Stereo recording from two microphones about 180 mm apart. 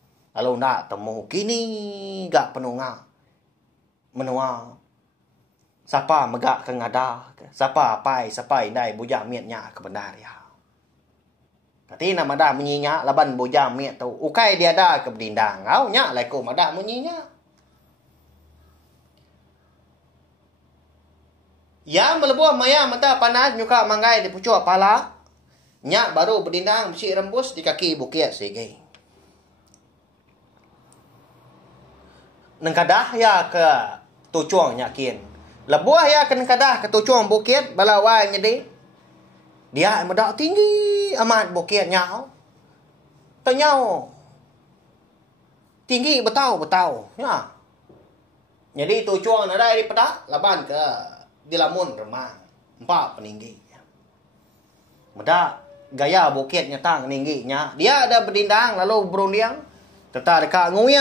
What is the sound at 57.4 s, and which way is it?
Speech, 25° right (ahead or behind).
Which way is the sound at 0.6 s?
15° right (ahead or behind).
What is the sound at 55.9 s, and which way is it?
Speech, 20° right (ahead or behind).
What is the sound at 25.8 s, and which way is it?
Speech, 25° right (ahead or behind).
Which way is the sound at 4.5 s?
15° left (ahead or behind).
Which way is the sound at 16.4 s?
40° right (ahead or behind).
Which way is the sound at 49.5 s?
40° right (ahead or behind).